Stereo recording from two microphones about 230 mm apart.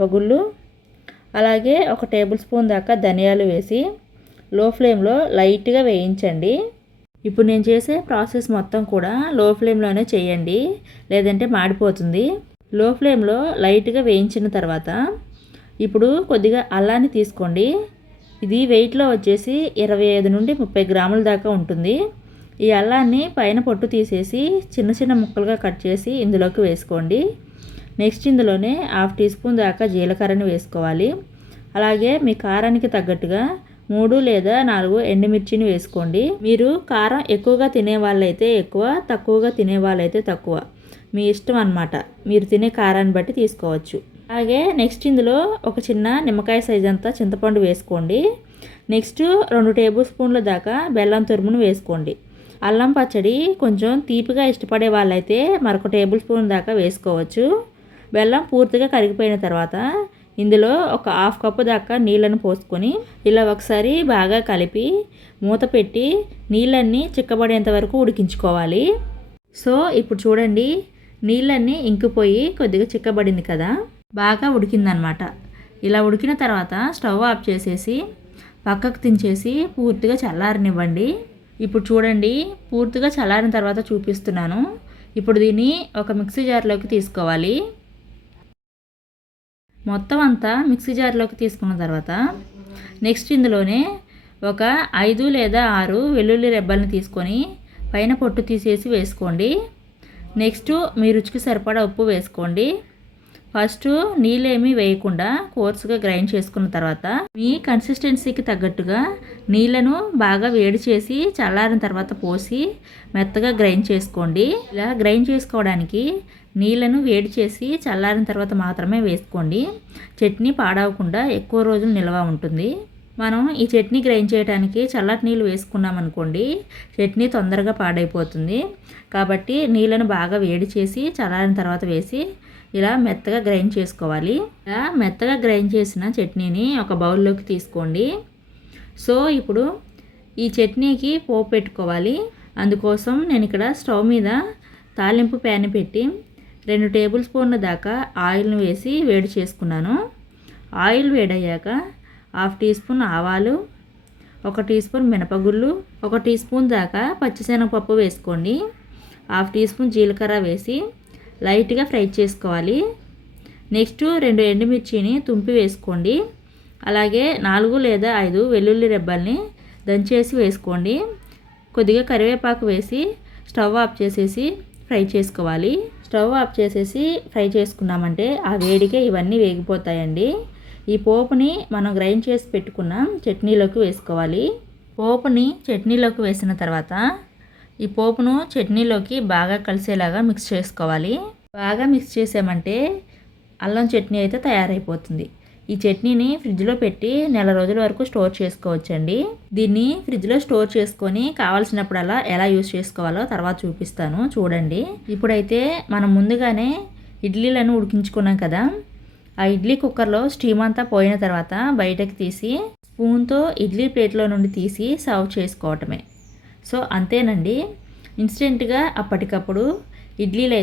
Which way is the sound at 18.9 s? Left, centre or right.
Centre.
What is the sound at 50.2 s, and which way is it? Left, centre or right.
A woman's voice, centre.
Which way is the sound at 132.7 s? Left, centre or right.
Centre.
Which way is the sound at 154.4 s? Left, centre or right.
Centre.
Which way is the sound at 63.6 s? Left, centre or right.
Right.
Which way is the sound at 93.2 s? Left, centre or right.
Centre.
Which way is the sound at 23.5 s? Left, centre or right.
Centre.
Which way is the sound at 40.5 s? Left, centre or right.
Centre.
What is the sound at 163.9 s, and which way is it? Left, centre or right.
A woman's voice, centre.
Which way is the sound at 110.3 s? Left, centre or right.
Centre.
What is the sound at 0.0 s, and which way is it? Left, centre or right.
Speech, centre.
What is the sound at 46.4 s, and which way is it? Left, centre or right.
A woman's voice, right.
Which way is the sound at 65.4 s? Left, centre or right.
Centre.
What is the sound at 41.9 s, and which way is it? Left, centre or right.
Speech, right.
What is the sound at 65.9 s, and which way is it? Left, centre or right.
Speech, right.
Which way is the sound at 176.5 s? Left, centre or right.
Centre.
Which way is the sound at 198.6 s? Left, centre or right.
Centre.